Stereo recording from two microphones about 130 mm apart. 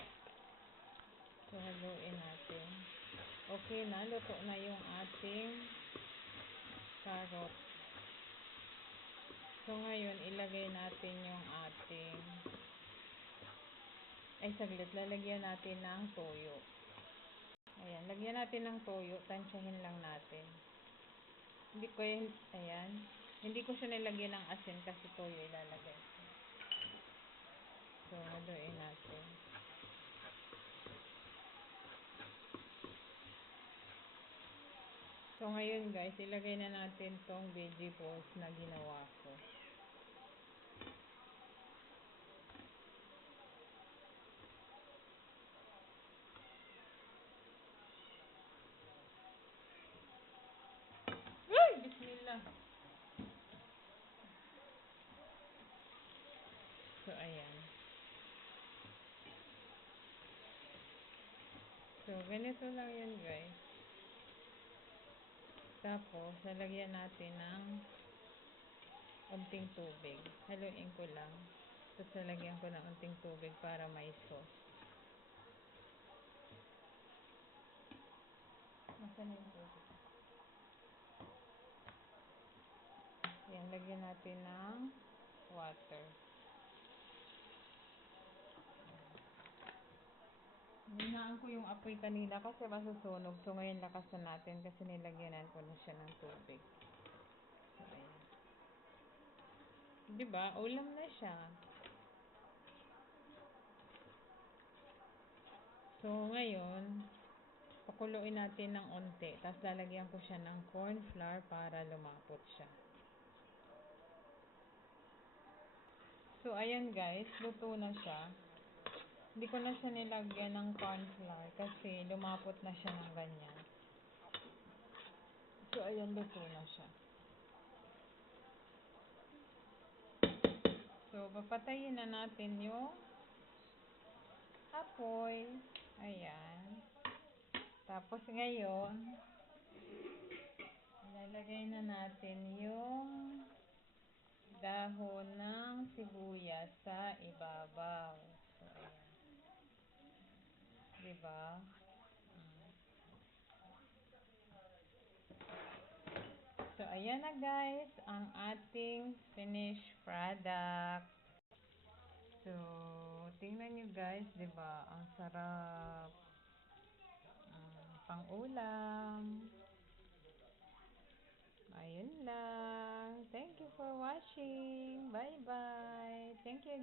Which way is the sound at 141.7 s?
35° left (ahead or behind).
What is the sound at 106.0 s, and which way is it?
A woman's voice, 50° left (ahead or behind).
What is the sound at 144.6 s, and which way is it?
A woman's voice, 25° left (ahead or behind).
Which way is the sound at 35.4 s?
15° left (ahead or behind).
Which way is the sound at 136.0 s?
5° left (ahead or behind).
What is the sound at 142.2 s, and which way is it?
A woman's voice, 20° left (ahead or behind).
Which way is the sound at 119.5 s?
25° left (ahead or behind).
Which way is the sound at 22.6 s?
20° left (ahead or behind).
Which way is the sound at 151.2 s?
25° left (ahead or behind).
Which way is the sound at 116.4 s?
15° left (ahead or behind).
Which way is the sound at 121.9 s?
35° left (ahead or behind).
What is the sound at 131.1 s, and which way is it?
A woman's voice, 5° left (ahead or behind).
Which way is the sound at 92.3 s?
25° left (ahead or behind).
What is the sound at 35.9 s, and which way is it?
A woman's voice, 35° left (ahead or behind).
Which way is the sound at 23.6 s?
15° left (ahead or behind).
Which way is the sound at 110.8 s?
60° left (ahead or behind).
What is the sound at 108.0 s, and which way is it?
A woman's voice, 45° left (ahead or behind).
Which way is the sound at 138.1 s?
10° left (ahead or behind).